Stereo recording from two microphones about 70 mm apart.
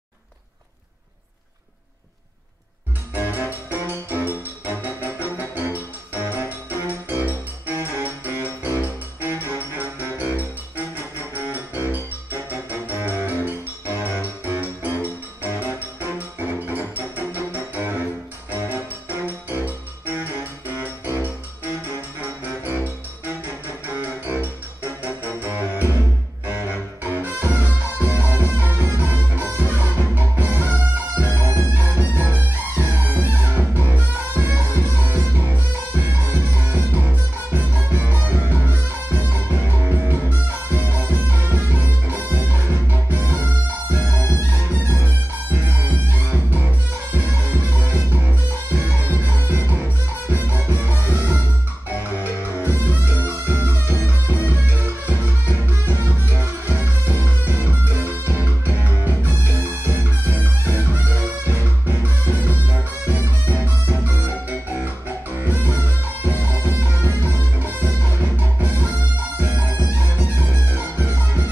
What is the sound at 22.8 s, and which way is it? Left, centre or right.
Double bass, right.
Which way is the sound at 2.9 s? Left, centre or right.
Right.